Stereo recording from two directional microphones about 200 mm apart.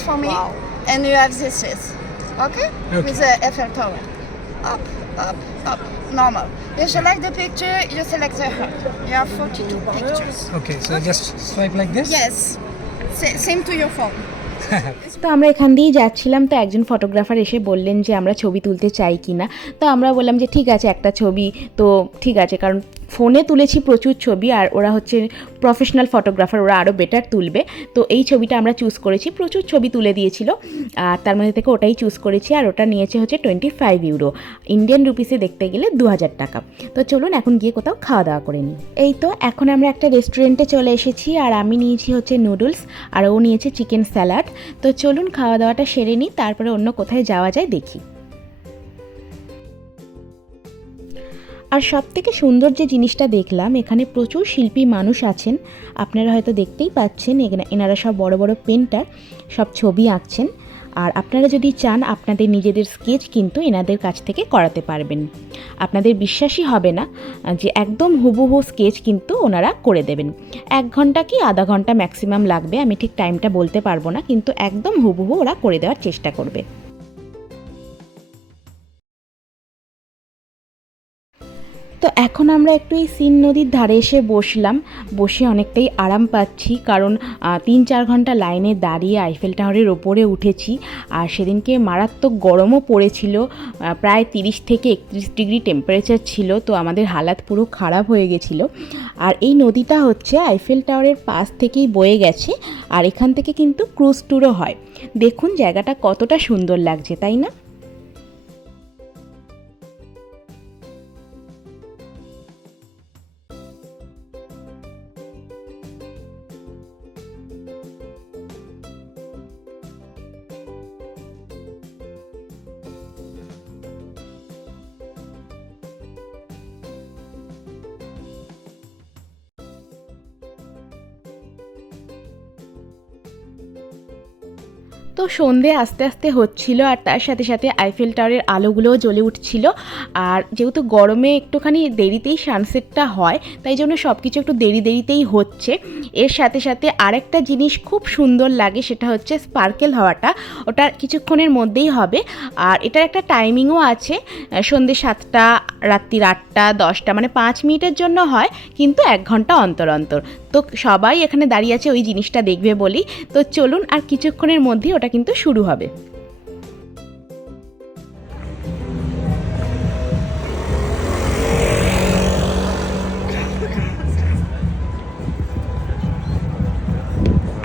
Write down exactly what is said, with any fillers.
For me, wow. And you have this is, okay? okay? With the Eiffel Tower. Up, up, up, normal. If you like the picture, you select the heart. You have forty-two pictures. Okay, so okay. Just swipe like this? Yes. Same to your phone. তো আমরা এখান দিয়েই যাচ্ছিলাম, তো একজন photographer এসে বললেন যে আমরা ছবি তুলতে চাই কিনা। তো আমরা বললাম যে ঠিক আছে একটা ছবি, তো ঠিক আছে, কারণ ফোনে তুলেছি প্রচুর ছবি আর ওরা হচ্ছে প্রফেশনাল ফটোগ্রাফার, ওরা আরও বেটার তুলবে। তো এই ছবিটা আমরা চুজ করেছি, প্রচুর ছবি তুলে দিয়েছিল আর তার মধ্যে থেকে ওটাই চুজ করেছি আর ওটা নিয়েছে হচ্ছে টোয়েন্টি ফাইভ ইউরো, ইন্ডিয়ান রুপিসে দেখতে গেলে দু হাজার টাকা। তো চলুন এখন গিয়ে কোথাও খাওয়া দাওয়া করে নিই। এই তো এখন আমরা একটা রেস্টুরেন্টে চলে এসেছি আর আমি নিয়েছি হচ্ছে নুডলস আর ও নিয়েছে চিকেন স্যালাড। তো চলুন খাওয়া দাওয়াটা সেরে নিই, তারপরে অন্য কোথায় যাওয়া যায় দেখি। আর সব থেকে সুন্দর যে জিনিসটা দেখলাম, এখানে প্রচুর শিল্পী মানুষ আছেন, আপনারা হয়তো দেখতেই পাচ্ছেন এখানে এনারা সব বড় বড় পেন্টার, সব ছবি আঁকছেন। আর আপনারা যদি চান আপনাদের নিজেদের স্কেচ কিন্তু এনাদের কাছ থেকে করাতে পারবেন। আপনাদের বিশ্বাসই হবে না যে একদম হুবহু স্কেচ কিন্তু ওনারা করে দেবেন। এক ঘন্টা কি আধা ঘন্টা ম্যাক্সিমাম লাগবে, আমি ঠিক টাইমটা বলতে পারবো না, কিন্তু একদম হুবহু ওরা করে দেওয়ার চেষ্টা করবে। তো এখন আমরা একটু এই সিন নদীর ধারে এসে বসলাম, বসে অনেকটাই আরাম পাচ্ছি, কারণ তিন চার ঘন্টা লাইনে দাঁড়িয়ে আইফেল টাওয়ারের ওপরে উঠেছি আর সেদিনকে মারাত্মক গরমও পড়েছিল, প্রায় তিরিশ থেকে একত্রিশ ডিগ্রি টেম্পারেচার ছিল, তো আমাদের হালাত পুরো খারাপ হয়ে গেছিলো। আর এই নদীটা হচ্ছে আইফেল টাওয়ারের পাশ থেকেই বয়ে গেছে আর এখান থেকে কিন্তু ক্রুজ ট্যুরও হয়। দেখুন জায়গাটা কতটা সুন্দর লাগছে, তাই না? তো সন্ধে আস্তে আস্তে হচ্ছিল আর তার সাথে সাথে আইফেল টাওয়ারের আলোগুলোও জ্বলে উঠছিল। আর যেহেতু গরমে একটুখানি দেরিতেই সানসেটটা হয়, তাই জন্য সব কিছু একটু দেরি দেরিতেই হচ্ছে। এর সাথে সাথে আরেকটা জিনিস খুব সুন্দর লাগে, সেটা হচ্ছে স্পার্কেল হওয়াটা, ওটা কিছুক্ষণের মধ্যেই হবে। আর এটার একটা টাইমিংও আছে, সন্ধ্যে সাতটা, রাত্রির আটটা, দশটা, মানে পাঁচ মিনিটের জন্য হয়, কিন্তু এক ঘন্টা অন্তর অন্তর। তো সবাই এখানে দাঁড়িয়ে আছে ওই জিনিসটা দেখবে বলি। তো চলুন, আর কিছুক্ষণের মধ্যে ওটা কিন্তু শুরু হবে।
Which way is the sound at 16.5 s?
Centre (ahead or behind).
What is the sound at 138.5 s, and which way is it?
Speech, 20° right (ahead or behind).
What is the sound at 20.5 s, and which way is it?
A woman's voice, 15° right (ahead or behind).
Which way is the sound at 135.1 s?
Centre (ahead or behind).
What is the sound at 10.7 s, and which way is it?
Speech, 50° left (ahead or behind).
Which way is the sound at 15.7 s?
30° right (ahead or behind).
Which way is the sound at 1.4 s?
10° left (ahead or behind).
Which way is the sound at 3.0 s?
55° left (ahead or behind).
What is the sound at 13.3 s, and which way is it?
Speech, 60° left (ahead or behind).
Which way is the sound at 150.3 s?
Centre (ahead or behind).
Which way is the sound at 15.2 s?
15° right (ahead or behind).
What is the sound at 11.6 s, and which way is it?
Speech, 60° left (ahead or behind).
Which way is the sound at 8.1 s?
55° left (ahead or behind).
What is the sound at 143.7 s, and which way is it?
A woman's voice, centre (ahead or behind).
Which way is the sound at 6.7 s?
55° left (ahead or behind).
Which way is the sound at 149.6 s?
15° right (ahead or behind).